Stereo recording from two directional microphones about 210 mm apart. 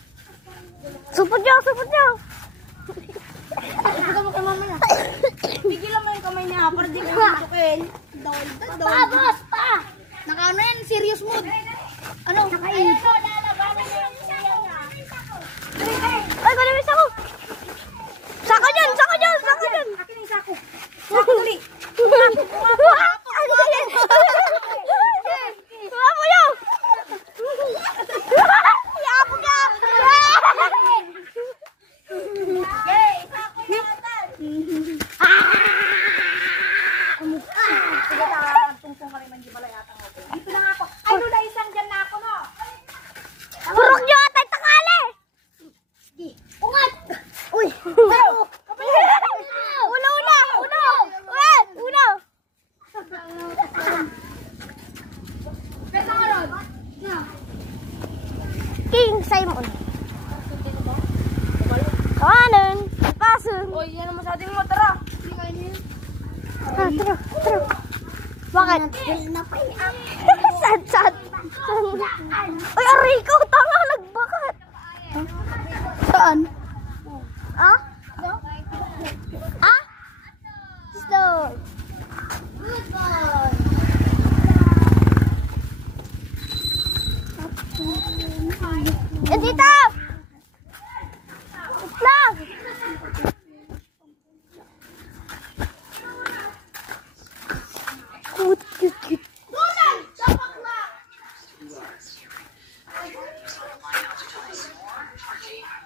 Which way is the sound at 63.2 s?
5° right (ahead or behind).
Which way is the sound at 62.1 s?
5° left (ahead or behind).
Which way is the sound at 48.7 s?
35° right (ahead or behind).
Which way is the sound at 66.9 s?
15° left (ahead or behind).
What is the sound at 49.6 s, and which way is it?
Children playing, 45° right (ahead or behind).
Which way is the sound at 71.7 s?
15° right (ahead or behind).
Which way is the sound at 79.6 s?
25° left (ahead or behind).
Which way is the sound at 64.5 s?
10° left (ahead or behind).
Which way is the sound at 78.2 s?
10° left (ahead or behind).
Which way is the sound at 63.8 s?
15° right (ahead or behind).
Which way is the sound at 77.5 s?
25° left (ahead or behind).